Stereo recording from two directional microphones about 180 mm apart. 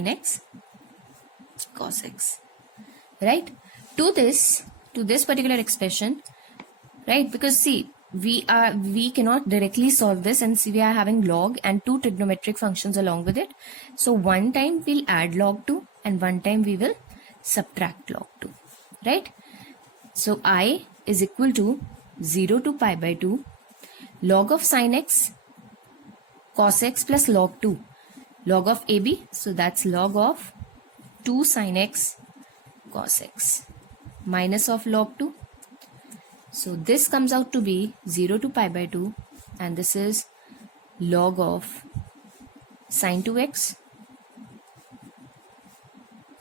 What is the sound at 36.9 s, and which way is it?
A woman's voice, 55° right (ahead or behind).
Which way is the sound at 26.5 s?
55° right (ahead or behind).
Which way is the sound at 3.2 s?
50° right (ahead or behind).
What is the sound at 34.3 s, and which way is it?
A woman's voice, 55° right (ahead or behind).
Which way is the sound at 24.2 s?
60° right (ahead or behind).